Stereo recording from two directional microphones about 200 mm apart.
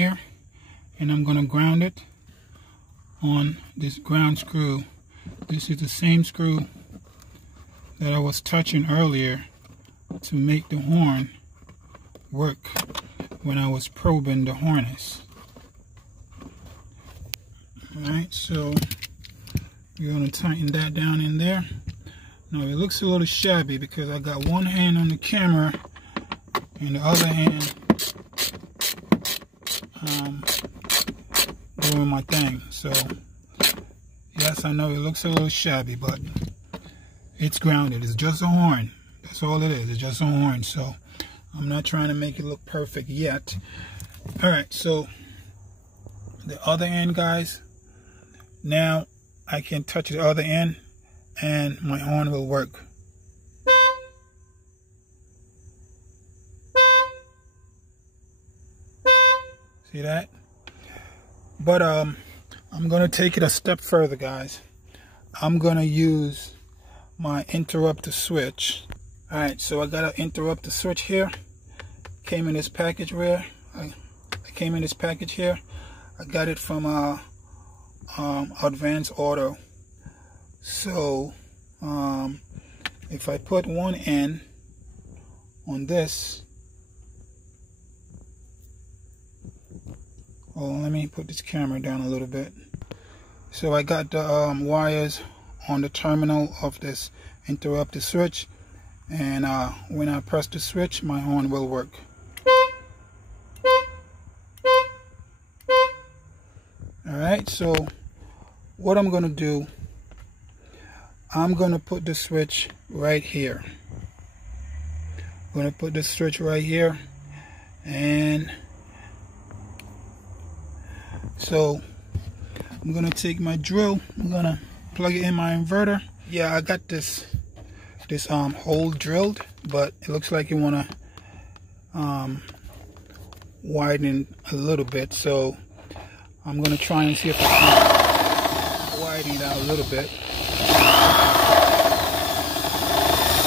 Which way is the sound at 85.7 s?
5° right (ahead or behind).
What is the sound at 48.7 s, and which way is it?
Speech, 5° right (ahead or behind).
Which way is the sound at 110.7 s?
10° right (ahead or behind).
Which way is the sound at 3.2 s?
25° right (ahead or behind).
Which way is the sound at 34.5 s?
20° right (ahead or behind).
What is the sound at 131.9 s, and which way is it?
Speech, 10° right (ahead or behind).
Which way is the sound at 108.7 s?
10° right (ahead or behind).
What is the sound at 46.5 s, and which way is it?
Speech, 20° right (ahead or behind).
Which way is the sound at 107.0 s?
5° right (ahead or behind).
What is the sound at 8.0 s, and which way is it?
Speech, 30° right (ahead or behind).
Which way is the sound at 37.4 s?
25° right (ahead or behind).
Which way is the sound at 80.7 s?
10° right (ahead or behind).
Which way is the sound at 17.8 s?
25° right (ahead or behind).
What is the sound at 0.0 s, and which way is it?
Speech, 25° right (ahead or behind).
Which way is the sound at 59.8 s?
10° right (ahead or behind).